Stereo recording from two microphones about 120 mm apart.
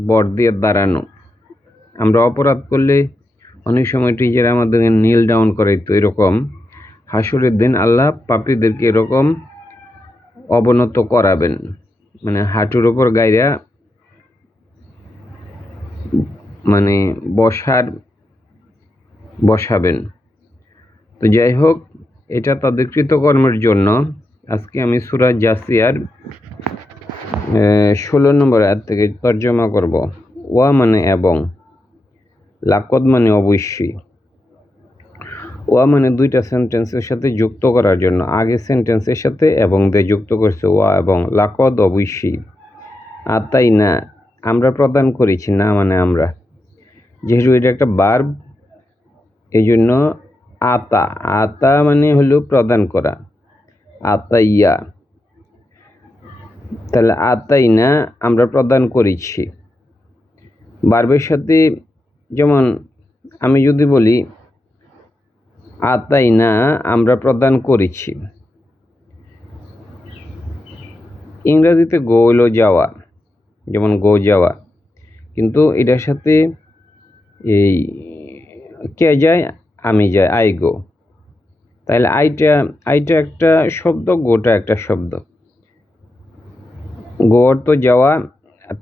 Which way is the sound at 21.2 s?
25° left (ahead or behind).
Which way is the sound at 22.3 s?
25° left (ahead or behind).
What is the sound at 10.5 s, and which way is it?
Speech, 20° left (ahead or behind).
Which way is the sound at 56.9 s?
25° left (ahead or behind).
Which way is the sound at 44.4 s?
20° left (ahead or behind).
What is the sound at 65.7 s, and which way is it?
Speech, 20° left (ahead or behind).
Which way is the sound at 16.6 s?
25° left (ahead or behind).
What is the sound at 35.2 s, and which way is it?
Speech, 20° left (ahead or behind).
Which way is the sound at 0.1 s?
25° left (ahead or behind).